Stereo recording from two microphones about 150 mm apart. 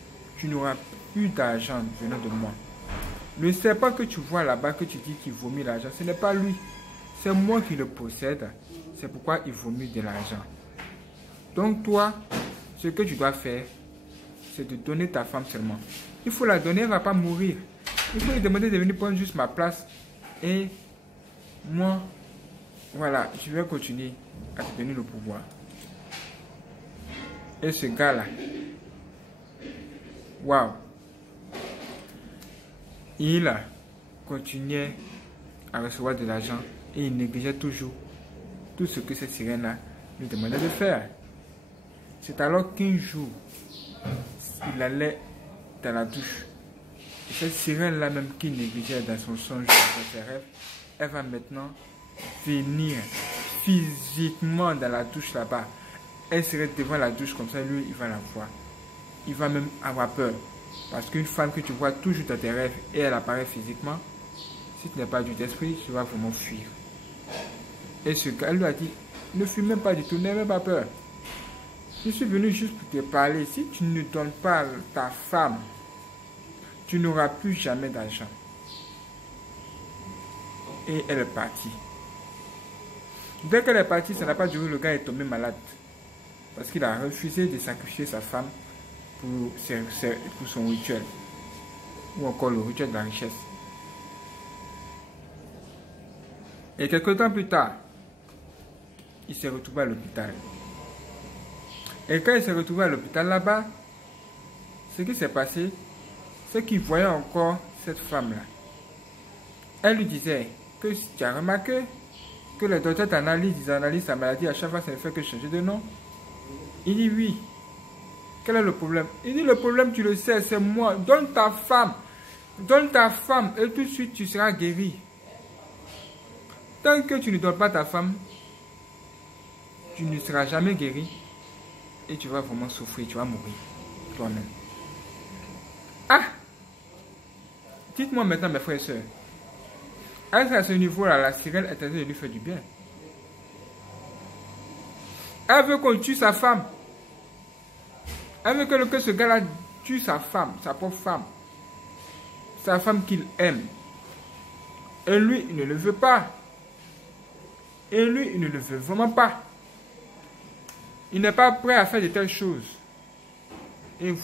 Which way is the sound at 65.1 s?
10° right (ahead or behind).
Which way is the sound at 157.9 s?
10° right (ahead or behind).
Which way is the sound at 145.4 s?
10° right (ahead or behind).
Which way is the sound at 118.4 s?
10° right (ahead or behind).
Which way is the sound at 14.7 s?
10° right (ahead or behind).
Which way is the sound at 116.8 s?
10° right (ahead or behind).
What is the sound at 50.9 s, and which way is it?
Speech, 10° right (ahead or behind).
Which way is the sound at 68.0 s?
10° right (ahead or behind).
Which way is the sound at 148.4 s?
10° right (ahead or behind).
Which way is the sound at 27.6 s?
10° right (ahead or behind).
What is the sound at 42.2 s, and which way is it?
A man's voice, 10° right (ahead or behind).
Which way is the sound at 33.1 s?
10° right (ahead or behind).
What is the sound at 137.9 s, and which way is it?
Speech, 10° right (ahead or behind).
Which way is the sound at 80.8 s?
10° right (ahead or behind).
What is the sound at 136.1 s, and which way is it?
Speech, 15° right (ahead or behind).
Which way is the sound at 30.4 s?
10° right (ahead or behind).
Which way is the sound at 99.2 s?
10° right (ahead or behind).